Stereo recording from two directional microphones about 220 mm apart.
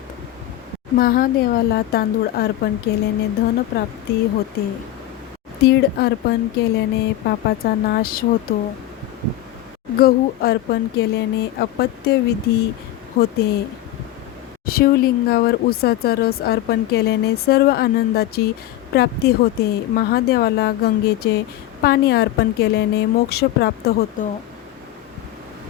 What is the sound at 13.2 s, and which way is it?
Speech, 45° left (ahead or behind).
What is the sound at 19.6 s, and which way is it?
Speech, 45° left (ahead or behind).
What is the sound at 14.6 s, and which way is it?
Speech, 45° left (ahead or behind).